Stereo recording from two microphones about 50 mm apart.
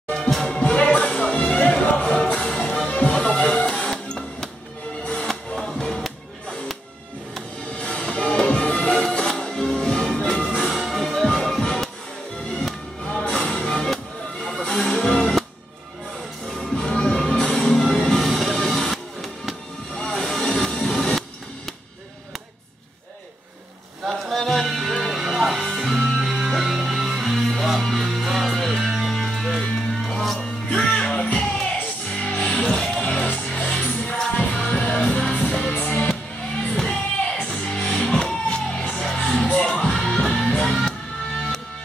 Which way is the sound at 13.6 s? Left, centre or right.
Centre.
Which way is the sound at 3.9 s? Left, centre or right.
Centre.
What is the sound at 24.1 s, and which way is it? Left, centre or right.
Music, centre.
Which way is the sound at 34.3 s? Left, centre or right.
Left.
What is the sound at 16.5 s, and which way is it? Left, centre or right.
Music, centre.